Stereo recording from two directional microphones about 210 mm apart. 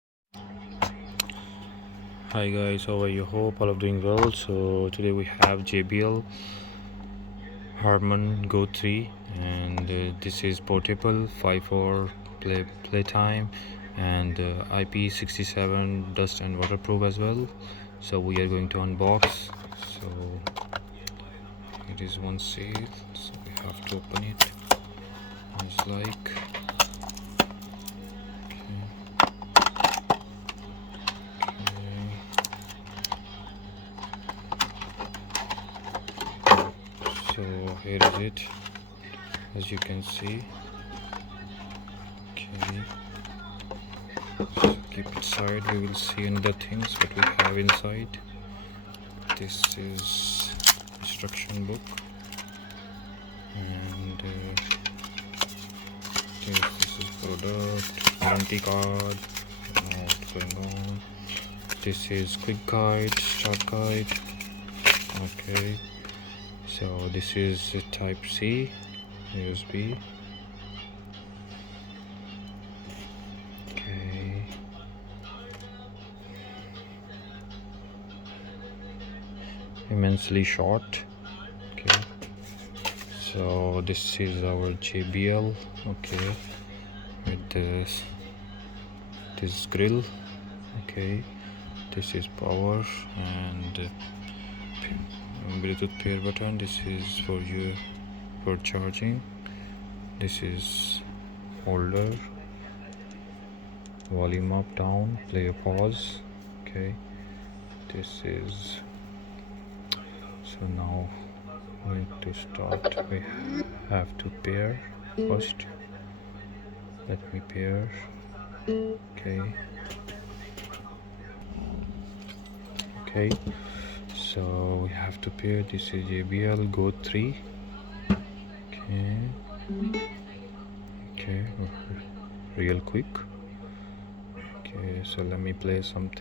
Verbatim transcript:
Hi guys, how are you? Hope all of doing well. So today we have J B L Harman Go three, and uh, this is portable five four play playtime, and uh, I P sixty-seven dust and waterproof as well. So we are going to unbox. So it is one seal, so we have to open it. It's like so here is it, as you can see. Okay, so keep it side, we will see another things what we have inside. This is instruction book, and uh, this, this is product warranty card. What's going on? This is quick guide, start guide. Okay, so this is type C U S B. Okay, immensely short. Okay, so this is our J B L. Okay, with this this grill. Okay, this is power and uh, Bluetooth pair button. This is for you for charging. This is holder, volume up, down, play or pause. Okay, this is, so now going to start. We have to pair first. Let me pair. Okay, okay, so we have to pair. This is J B L Go three. Okay, okay, real quick. Okay, so let me play something.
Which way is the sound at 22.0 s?
50° left (ahead or behind).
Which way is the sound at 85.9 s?
55° left (ahead or behind).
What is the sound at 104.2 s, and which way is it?
Speech, 55° left (ahead or behind).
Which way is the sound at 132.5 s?
55° left (ahead or behind).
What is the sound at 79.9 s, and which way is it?
Speech, 45° left (ahead or behind).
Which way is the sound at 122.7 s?
55° left (ahead or behind).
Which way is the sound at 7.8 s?
45° left (ahead or behind).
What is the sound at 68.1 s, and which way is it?
Speech, 45° left (ahead or behind).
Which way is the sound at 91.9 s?
45° left (ahead or behind).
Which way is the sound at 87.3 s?
45° left (ahead or behind).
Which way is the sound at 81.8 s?
45° left (ahead or behind).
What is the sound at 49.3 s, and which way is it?
Speech, 50° left (ahead or behind).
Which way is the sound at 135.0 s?
55° left (ahead or behind).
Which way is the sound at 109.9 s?
60° left (ahead or behind).